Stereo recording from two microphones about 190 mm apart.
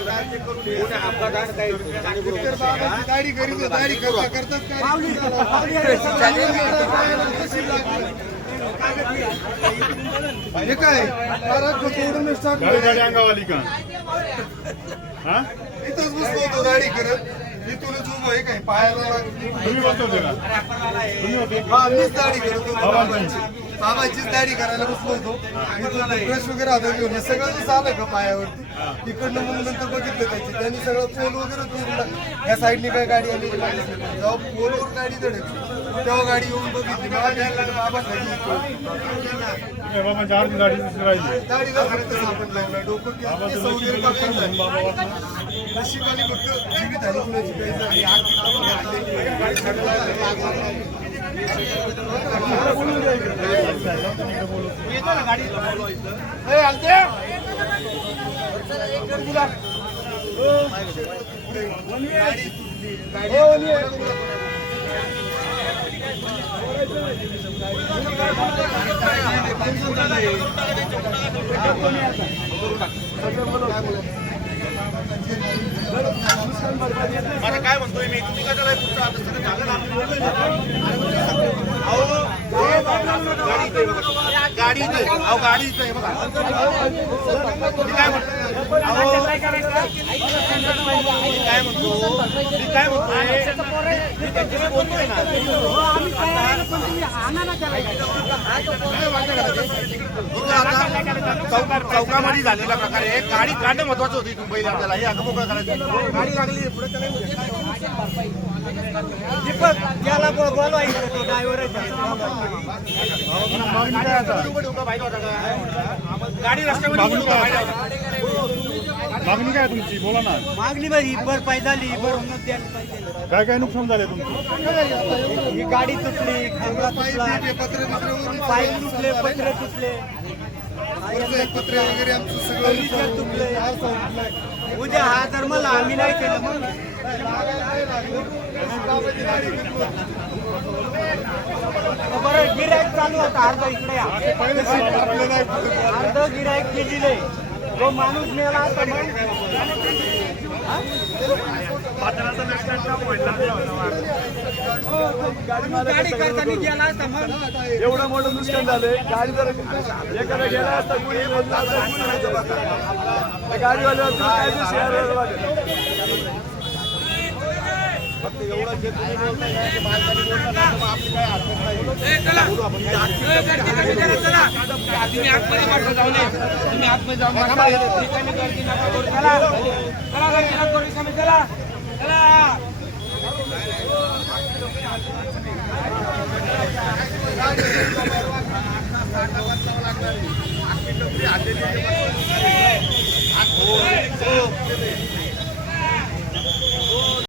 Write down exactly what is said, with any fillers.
दाढी करीत दाढी करता करतात हे काय अंगावाली का हा इथंच बसलो होतो दाढी करत इथूनच उभं आहे काय पायाला तुम्ही बसवते का हा मीच दाढी करत होतो बाबांचीच दाढी करायला बसलो होतो ब्रश वगैरे हातात घेऊन सगळं जसं आलं का पायावरती इकडनं मग नंतर बघितलं त्याची त्यांनी सगळं पोल वगैरे तोडला या साईडनी काय गाडी आली जेव्हा पोलवर गाडी धडकली तेव्हा गाडी येऊन बघितली बाबा दाढी आपण लावला डोकं नशिबाने फक्त जीवित आहे कुणाची काही झाली मला काय म्हणतोय मी तुम्ही कशाला पुढचं आता सगळं झालं गाडी अहो गाडी आहे बघा काय म्हणतो काय म्हणतो मी काय म्हणतोय बोलतोय ना चौकामध्ये झालेला प्रकार आहे गाडी काढणं महत्वाचं होती तुम्ही पहिला त्याला हे अगं मोकळं करायचं गाडी लागली पुढे त्याला दीपक त्याला बोलवायचं तो ड्रायव्हर गाडी रस्त्यामध्ये मागणी काय तुमची बोला ना मागणी बाई भरपाई झाली भरून काय काय नुकसान झाले तुमचं ही गाडी तुटली खांबा तुटला पाईप तुटले पत्रे तुटले पत्रे वगैरे आमचं सगळं तुटले उद्या हा जर मला आम्ही नाही केलं मग बरं गिरायक चालू होता अर्ध इकडे अर्ध गिरायक केलेले तो माणूस मेला तर मग गाडी करताना गेला असता मग एवढं मोठं नुकसान झालंय गाडी जर एखादा गेला असता गाडीवाले फक्त एवढं जे तुम्ही बोलताय ना की मालकाने बोलता ना मग आपली काय हरकत नाही बोलू आपण तुम्ही आतमध्ये वाटलं जाऊ नये तुम्ही आतमध्ये जाऊन ठिकाणी गर्दी नका करू चला चला गर्दी नका करू रिक्षामध्ये चला चला लागणार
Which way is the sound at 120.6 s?
5° right (ahead or behind).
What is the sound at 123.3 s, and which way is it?
A man's voice, 45° right (ahead or behind).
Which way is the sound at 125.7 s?
Centre (ahead or behind).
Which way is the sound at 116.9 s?
35° right (ahead or behind).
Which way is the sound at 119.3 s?
50° right (ahead or behind).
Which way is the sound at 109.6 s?
Centre (ahead or behind).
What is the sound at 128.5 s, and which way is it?
A man's voice, 5° right (ahead or behind).